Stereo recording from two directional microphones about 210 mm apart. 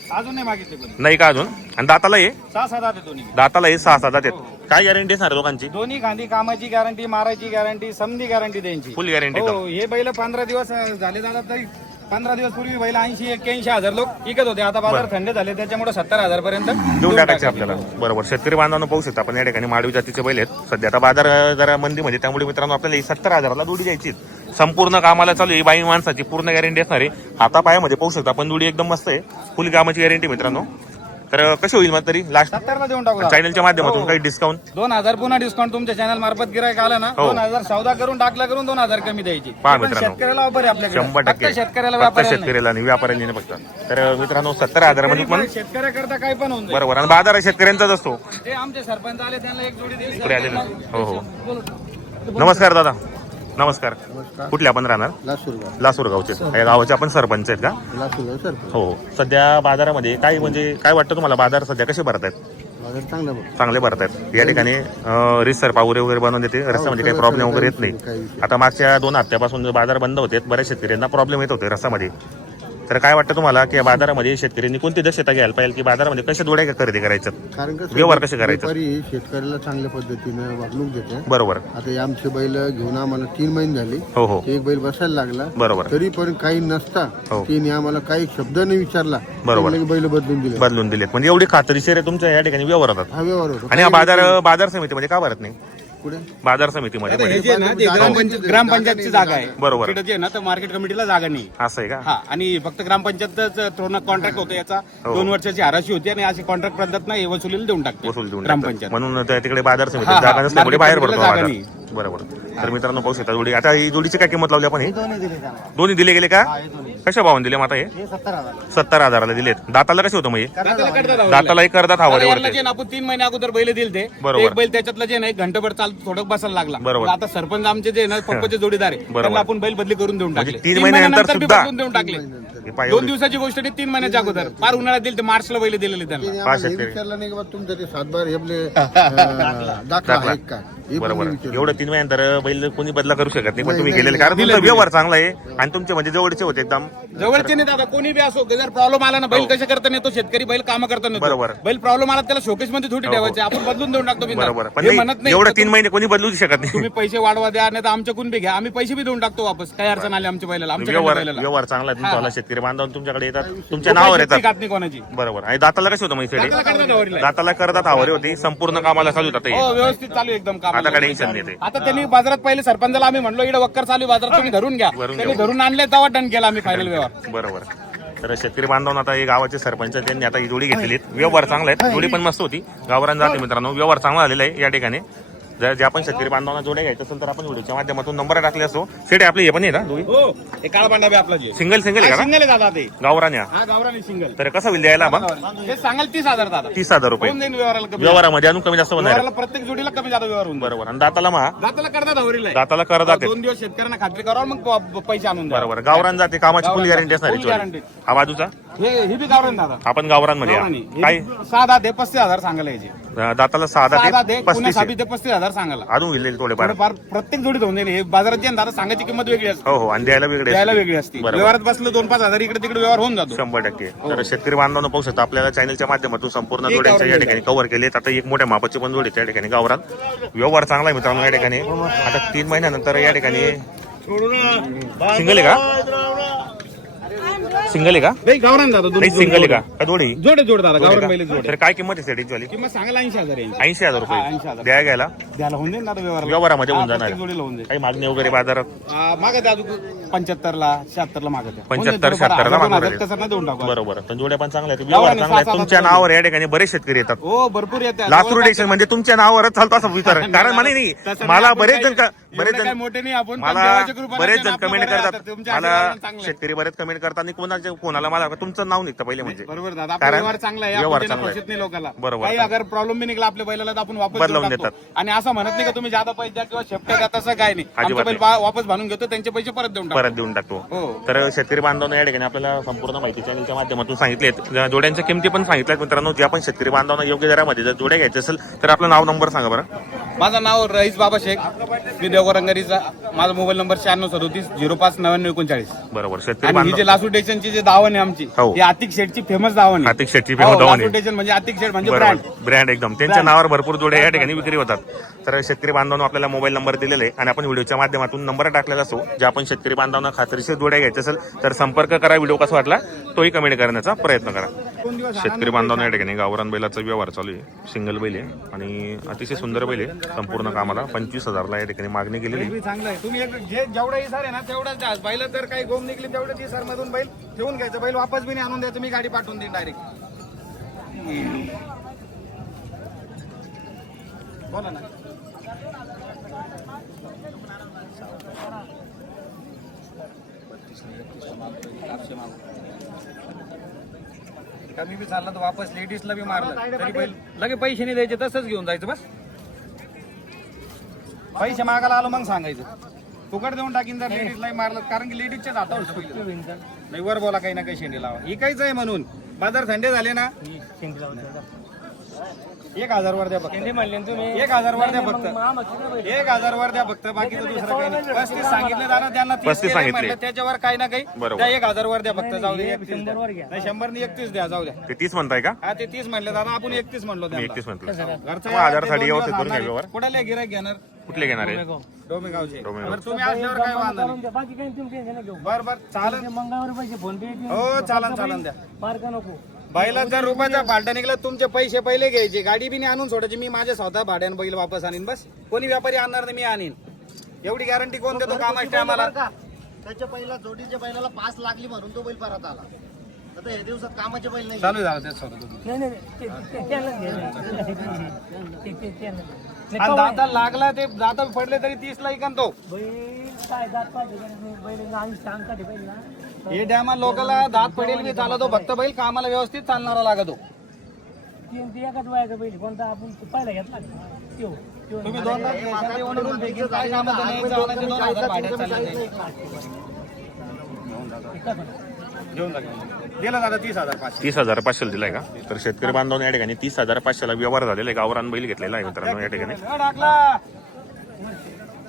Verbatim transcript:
अजून नाही मागितले कोणी. नाही का अजून? आणि दाताला आहे सहा सात आहेत दोन्ही. दाताला आहे सहा सात आहेत. काय गॅरंटी असणार दोघांची? दोन्ही खांदी कामाची गॅरंटी, मारायची गॅरंटी, समधी गॅरंटी द्यायची, फुल गॅरंटी. हो हे बैल पंधरा दिवस झाले दादा तरी पंधरा दिवस पूर्वी बैल ऐंशी एक्क्याऐंशी हजार लोक विकत होते. आता बाजार थंड झाले त्याच्यामुळे सत्तर हजार पर्यंत देऊन टाकायचे आपल्याला. बरोबर. शेतकरी बांधवांना पाहू शकता आपण या ठिकाणी माडवी जातीचे बैल आहेत. सध्या आता बाजार जरा मंदीमध्ये, त्यामुळे मित्रांनो आपल्याला सत्तर हजाराला जोडी द्यायची. संपूर्ण कामाला चालू आहे. बाई माणसाची पूर्ण गॅरंटी असणार आहे. हातापायामध्ये पाहू शकता आपण जोडी एकदम मस्त आहे. फुल कामाची गॅरंटी मित्रांनो. तर कशी होईल मग तरी लास्ट सत्तरला देऊन टाकू. चॅनलच्या माध्यमातून काही डिस्काउंट दोन हजार पुन्हा डिस्काउंट तुमच्या चॅनल मार्फत गिरायक आला ना दोन हजार सौदा करून टाकला करून दोन हजार कमी द्यायची. शेतकऱ्याला ऑफर आहे आपल्याकडे शंभर टक्के. शेतकऱ्याला शेतकऱ्याला नाही व्यापाऱ्यांनी नाही फक्त. तर मित्रांनो सत्तर हजारामध्ये पण शेतकऱ्याकरता काही पण होऊन बरोबर. आणि बाजार शेतकऱ्यांचाच असतो. ते आमचे सरपंच आले त्यांना एक जोडी दिली. हो हो नमस्कार दादा. नमस्कार. कुठले आपण राहणार? लासूरगाव. लासूरगावचे. या गावाचे आपण सरपंच आहेत का? लासूरगाव सरपंच. हो. सध्या बाजारामध्ये काय म्हणजे काय वाटतं तुम्हाला? बाजार सध्या कसे भरत आहेत? चांगले भरत आहेत. या ठिकाणी रिसर पावरे वगैरे बनवून देते. रस्त्यामध्ये काही प्रॉब्लेम वगैरे येत नाही. आता मागच्या दोन हप्त्यापासून बाजार बंद होते, बऱ्याच शेतकऱ्यांना प्रॉब्लेम येत होते रस्त्यामध्ये. तर काय वाटतं तुम्हाला की बाजारामध्ये शेतकऱ्यांनी कोणती दक्षता घ्यायला पाहिजे की बाजारामध्ये कशा जोड्या खरेदी करायचं, व्यवहार कसे करायचं? शेतकऱ्याला चांगल्या पद्धतीने वागणूक देते. बरोबर. आता आमचे बैल घेऊन आम्हाला तीन महिने झाले. हो हो. एक बैल बसायला लागला. बरोबर. तरी पण काही नसता तिने आम्हाला काही शब्द नाही विचारला. बरोबर. बैल बदलून दिले बदलून दिलेत. म्हणजे एवढी खात्रीशीर आहे तुमच्या या ठिकाणी व्यवहार होतात. हा व्यवहार होतो. आणि बाजार बाजार समितीमध्ये का भरत नाही? बाजार समितीमध्ये ग्रामपंचायतची जागा आहे. बरोबर. ना तर मार्केट कमिटीला जागा नाही. असं आहे का? हा. आणि फक्त ग्रामपंचायतच थोडं कॉन्ट्रॅक्ट होतं याचा. दोन वर्षाची आराशी होती आणि अशी कॉन्ट्रॅक्ट पद्धत नाही वसुलीला देऊन टाकते वसूल देऊन ग्रामपंचायत. म्हणून तिकडे बाजार समिती जागा नसल्यामुळे बाहेर पडतो. बरोबर. तर मित्रांनो पाहू शकता जोडी. आता ही जोडीची काय किंमत लावली आपण? दोन्ही दिले गेले का? कशा भावाने दिले? आता हे सत्तर हजाराला दिलेत. दाताला कसे होतं मग? दाताला एक करतात हवारेवरती. आपण तीन महिने अगोदर बैल दिले ते. बरोबर. बैल त्याच्यातलं जे नाही घंटाभर चालतो थोडं बसायला लागला. बरोबर. आता सरपंच आमचे जे ना पप्पाचे जोडीदार आहे त्यांना आपण बैल बदली करून देऊन टाकले. तीन महिन्यानंतर सुद्धा देऊन टाकले. दोन दिवसाची गोष्ट नाही. तीन महिन्याच्या अगोदर फार उन्हाळ्यात दिले ते. मार्चला बैल दिलेले त्यांना. तुमचं ते सातबार बरोबर. एवढं तीन महिन्यानंतर बैल कोणी बदला करू शकत नाही. पण तुम्ही गेलेले कारण तुमचा व्यवहार चांगला आहे आणि तुमचे म्हणजे जवळचे होते एकदम जवळचे नाही. दादा कोणी बी असो जर प्रॉब्लेम आला ना बैल कशा करता नाही तो शेतकरी बैल काम करता नाही. बरोबर. बैल प्रॉब्लेम आला त्याला शोकेस मध्ये थोडी ठेवायचे आपण बदलून देऊन टाकतो. बरोबर. पण म्हणत नाही एवढं तीन महिने कोणी बदलू शकत नाही. तुम्ही पैसे वाढवा द्या नाही तर आमच्याकडून बी घ्या आम्ही पैसे बी देऊन टाकतो वापस. काय अडचण आली आमच्या बैलाला आमच्या व्यवहार चांगला आहे तुमचा. शेतकरी बांधव तुमच्याकडे येतात तुमच्या नावावर येतात कोणाची. बरोबर. आणि दाताला कसे होतं मग? दाताला करतात हवारे होती. संपूर्ण कामाला चालू होतात व्यवस्थित चालू एकदम काम. आता काही टेन्शन नाही. आता त्यांनी बाजारात पहिले सरपंचाला आम्ही म्हणलो इकडे वक्कर चालू बाजारात तुम्ही धरून घ्या. त्यांनी धरून आणले तेव्हा डन केला आम्ही फायनल व्यवहार. बरोबर. तर शेतकरी बांधवांना आता हे गावाचे सरपंच त्यांनी आता ही जोडी घेतलेली. व्यवहार चांगला आहे. जोडी पण मस्त होती. गावरान जाते मित्रांनो. व्यवहार चांगला झालेला आहे या ठिकाणी. जर जे आपण शेतकरी बांधवांना जोड्या घ्यायचं असेल तर आपण व्हिडिओच्या माध्यमातून नंबर टाकले असतो. सेट आपली हे पण आहे ना काळा पांडा आपला सिंगल सिंगल सिंगल दादा ते गावरान्या गावरानी सिंगल. तर कसं होईल द्यायला आपण? सांगाल तीस हजार दादा. तीस हजार रुपये व्यवहारामध्ये अजून कमी जास्त होणार. प्रत्येक जोडीला कमी जास्त व्यवहार होऊन. बरोबर. आणि दाताला मा दाताला करतात दाताला करतात दोन दिवस शेतकऱ्यांना खात्री करावं मग पैसे आणून. बरोबर. गावरान जाते कामाची फुल गॅरंटी असणार. हा बाजूचा हे बी गावरान दादा. आपण गावरांमध्ये काय सहा दहा ते पस्तीस हजार सांगायला यायचे. दाताला सहा दहा ते पस्तीस हजार सांगायला अजून होईल थोडेफार. प्रत्येक जोडीत होऊन हे बाजारात जे दादा सांगायची किंमत वेगळी असते. हो आणि द्यायला वेगळी द्यायला वेगळी असते. व्यवहारात बसलं दोन पाच हजार इकडे तिकडे व्यवहार होऊन जातो शंभर टक्के. तर शेतकरी बांधवांना पाहू शकता आपल्याला चॅनलच्या माध्यमातून संपूर्ण जोड्यांच्या या ठिकाणी कव्हर केले. आता एक मोठ्या मापाची पण जोडी त्या ठिकाणी गावरात व्यवहार चांगला आहे मित्रांनो या ठिकाणी. आता तीन महिन्यानंतर या ठिकाणी सिंगल आहे का? सिंगल आहे का? नाही गावरान दादा, नाही सिंगल आहे का? का जोडी? जोडे जोड दादा, गावरान बैल जोड. तर काय किंमत आहे सेडीची वाली? किंमत सांगायला ऐंशी हजार आहे. ऐंशी हजार रुपये द्या घ्यायला द्यायला होऊन जाईल दादा. व्यवहार व्यवहारामध्ये होऊन जाणार. काही मागणी वगैरे बाजारात मागत अजून पंच्याहत्तर ला शहात्तर ला मागत आहे. पंच्याहत्तर शहात्तर ला मागत देऊन टाकू. बरोबर. पण जोड्या पण चांगल्या आहेत, व्यवहार चांगला आहे. तुमच्या नावावर या ठिकाणी बरेच शेतकरी येतात. हो भरपूर येतात. लातूर स्टेशन म्हणजे तुमच्या नावावरच चालतो असं विचार. कारण मला नाही मला बरेच जण बरेच जण मोठे नाही आपण मला बरेच जण कमेंट करतात. मला शेतकरी बरेच कमेंट करतात आणि कोणाच्या कोणाला मला तुमचं नाव निघतं पहिले म्हणजे. बरोबर दादा. आपला व्यवहार चांगला आहे, व्यवहार चांगला आहे लोकांना. बरोबर. काही अगर प्रॉब्लेम बी निघाला आपल्या बैलाला तर आपण वापस बदलून देतात. आणि असं म्हणत नाही का तुम्ही जादा पैसे द्या किंवा शेपटे द्या, तसं काय नाही. आमचे बैल वापस बांधून घेतो, त्यांचे पैसे परत देऊन परत देऊन टाकतो. तर शेतकरी बांधवांना या ठिकाणी आपल्याला संपूर्ण माहिती चॅनलच्या माध्यमातून सांगितले. जोड्यांच्या किमती पण सांगितल्यात मित्रांनो. जे आपण शेतकरी बांधवांना योग्य दरामध्ये जर जोड्या घ्यायचे असेल तर आपलं नाव नंबर सांगा बरं. माझं नाव रईस बाबा शेख, मी देवगरंगारीचा. माझा मोबाईल नंबर शहाण्णव सदोतीस झिरो पाच नव्याण्णव एकोणचाळीस. बरोबर. शेतकरी जे लासूर स्टेशनची जे दावण आहे आमची, ही आतिक शेठची फेमस दावण आहे. आतिक शेठची फेमस दावण आहे. स्टेशन म्हणजे आतिक शेठ म्हणजे ब्रँड ब्रँड एकदम. त्यांच्या नावावर भरपूर जोड्या या ठिकाणी विक्री होतात. तर शेतकरी बांधवांना आपल्याला मोबाईल नंबर दिलेला आहे आणि आपण व्हिडिओच्या माध्यमातून नंबर टाकलेला असो. जे आपण शेतकरी बांधवांना खात्रीशीर जोड्या घ्यायचे असेल तर संपर्क करा. व्हिडिओ कसा वाटला तोही कमेंट करण्याचा प्रयत्न करा. शेतकरी बांधवांना या ठिकाणी गावरान बैलाचा व्यवहार चालू आहे. सिंगल बैल आहे आणि अतिशय सुंदर बैल आहे. संपूर्ण कामाला पंचवीस हजारला या ठिकाणी मागणी केलेली. तुम्ही जेवढाही सर आहे ना तेवढाच बैल जर काही गोम निघली तेवढं ती सर मधून बैल ठेवून घ्यायचं. बैल वापस बी नाही आणून द्यायचं, मी गाडी पाठवून देईन डायरेक्ट. बोला ना. कमी बी चालला तर वापस लेडीजला बी मारलं तरी बैल लगे पैसे नाही द्यायचे, तसंच घेऊन जायचं. बस पैसे मागायला आलो मग सांगायचं फुकट देऊन टाकीन जर लेडीजला मारलं. कारण की लेडीजच्याच हातावर नाही. वर बोला काही ना काही शेंडी लावा. इकायचं आहे म्हणून बाजार थंडे झाले ना. एक हजार वर द्या फक्त. एक हजार वर द्या फक्त. एक हजार वर द्या फक्त. बाकीचं दुसरं काही नाही. पस्तीस सांगितले दादा त्यांना, पस्तीस सांगितले त्याच्यावर काही ना काही त्या एक हजार वर द्या फक्त. जाऊ दे नाही शंभर ने एकतीस द्या. जाऊ द्या. ते तीस म्हणताय का? हा ते तीस म्हणले दादा, आपण एकतीस म्हणलो. एकतीस म्हणतो. घरचा कुठले गिराईक घेणार? कुठले घेणार आहे? डोमेगावचे. तुम्ही असल्यावर काय वांधा नाही. बर बर चालेल. मंगळवार पैसे फोन पे. हो चालन चालन द्या. मार्क नको. बैला जर रुपयाचा फालटा निघला तुमचे पैसे पहिले घ्यायचे. गाडी बी नाही आणून सोडायची. मी माझ्या स्वतः भाड्यानं बैल वापस आणीन. बस कोणी व्यापारी आणणार नाही, मी आणीन. एवढी गॅरंटी कोण देतो कामाची आम्हाला? त्याच्या पहिला जोडीच्या बैलाला पाच लागली म्हणून तो बैल परत आला. आता या दिवसात कामाचे बैल नाही चालू झालं. दाता लागला ते दाता पडले तरी तीस ला इकन तो हे डॅमा लोकांना दात पडेल मी चालतो. फक्त बैल कामाला व्यवस्थित चालणारा लागतो. एकाच वयाचा बैल कोणता आपण पहिला घेतला. तुम्ही दोन काय कामाचं नाही. दोन हजार भाड्यात चालले घेऊन दिला दादा. तीस हजार पाचशे तीस हजार पाचशे दिलाय का? तर शेतकरी बांधवांना या ठिकाणी तीस हजार पाचशेला व्यवहार झालेला आहे. गावरान बैल घेतलेला आहे मित्रांनो या ठिकाणी.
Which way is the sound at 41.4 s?
Centre (ahead or behind).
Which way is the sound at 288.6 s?
5° left (ahead or behind).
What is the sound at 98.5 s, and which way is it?
Speech, 10° left (ahead or behind).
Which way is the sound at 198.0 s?
30° left (ahead or behind).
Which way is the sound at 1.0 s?
5° left (ahead or behind).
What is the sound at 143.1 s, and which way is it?
A man's voice, 5° left (ahead or behind).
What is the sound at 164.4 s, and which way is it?
A man's voice, centre (ahead or behind).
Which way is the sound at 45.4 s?
Centre (ahead or behind).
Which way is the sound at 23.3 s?
15° left (ahead or behind).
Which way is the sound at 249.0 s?
40° right (ahead or behind).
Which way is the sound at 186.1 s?
20° left (ahead or behind).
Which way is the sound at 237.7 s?
Centre (ahead or behind).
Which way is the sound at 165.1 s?
15° left (ahead or behind).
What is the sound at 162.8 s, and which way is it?
A man's voice, 20° left (ahead or behind).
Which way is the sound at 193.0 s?
10° left (ahead or behind).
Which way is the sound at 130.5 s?
15° left (ahead or behind).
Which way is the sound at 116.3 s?
15° left (ahead or behind).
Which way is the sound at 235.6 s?
30° left (ahead or behind).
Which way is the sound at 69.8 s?
25° left (ahead or behind).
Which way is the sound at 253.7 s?
25° left (ahead or behind).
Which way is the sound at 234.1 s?
55° left (ahead or behind).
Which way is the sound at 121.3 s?
5° left (ahead or behind).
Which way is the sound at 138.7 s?
20° right (ahead or behind).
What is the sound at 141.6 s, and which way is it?
A man's voice, 20° left (ahead or behind).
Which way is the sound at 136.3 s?
15° left (ahead or behind).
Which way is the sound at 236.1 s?
25° left (ahead or behind).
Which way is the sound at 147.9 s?
40° right (ahead or behind).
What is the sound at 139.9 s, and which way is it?
A man's voice, 10° left (ahead or behind).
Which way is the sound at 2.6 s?
Centre (ahead or behind).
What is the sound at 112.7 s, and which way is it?
Speech, 15° left (ahead or behind).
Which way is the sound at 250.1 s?
5° left (ahead or behind).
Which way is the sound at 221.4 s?
10° right (ahead or behind).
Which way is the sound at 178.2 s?
25° left (ahead or behind).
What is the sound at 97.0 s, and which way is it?
Speech, 55° right (ahead or behind).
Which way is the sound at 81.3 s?
15° left (ahead or behind).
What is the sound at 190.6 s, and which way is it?
Speech, 40° right (ahead or behind).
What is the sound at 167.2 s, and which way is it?
Speech, 10° left (ahead or behind).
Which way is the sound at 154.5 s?
15° left (ahead or behind).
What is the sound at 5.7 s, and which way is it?
A man's voice, 5° left (ahead or behind).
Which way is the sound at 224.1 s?
20° left (ahead or behind).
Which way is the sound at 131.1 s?
Centre (ahead or behind).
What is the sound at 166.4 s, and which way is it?
Speech, 40° right (ahead or behind).